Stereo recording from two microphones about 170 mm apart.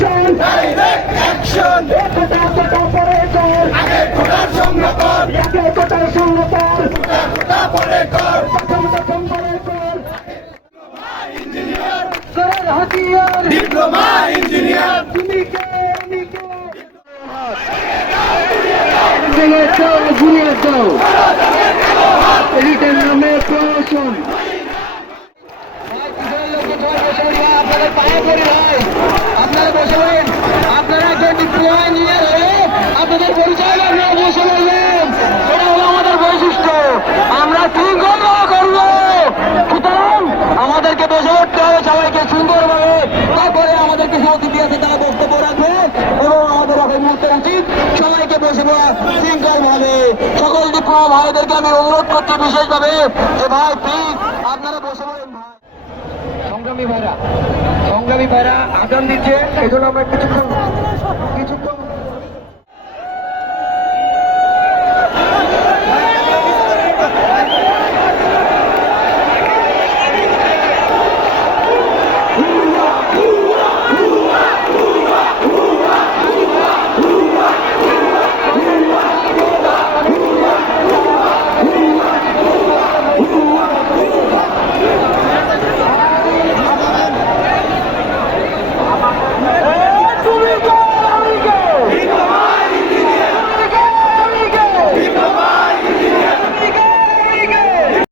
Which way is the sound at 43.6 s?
25° left (ahead or behind).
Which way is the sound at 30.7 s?
90° right.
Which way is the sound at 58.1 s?
85° right.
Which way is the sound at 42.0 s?
10° left (ahead or behind).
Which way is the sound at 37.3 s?
5° right (ahead or behind).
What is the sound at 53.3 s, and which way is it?
A man's voice, 20° right (ahead or behind).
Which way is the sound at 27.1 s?
55° right (ahead or behind).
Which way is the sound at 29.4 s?
65° right (ahead or behind).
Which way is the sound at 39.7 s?
5° right (ahead or behind).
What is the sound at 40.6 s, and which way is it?
Radio, centre (ahead or behind).